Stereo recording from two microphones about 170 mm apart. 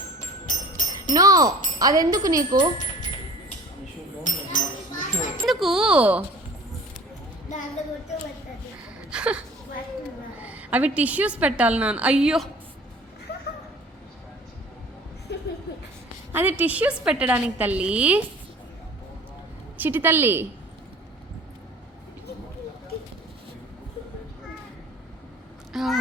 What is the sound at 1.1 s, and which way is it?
Speech, 20° right (ahead or behind).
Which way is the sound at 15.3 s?
85° left.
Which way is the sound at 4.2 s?
50° left (ahead or behind).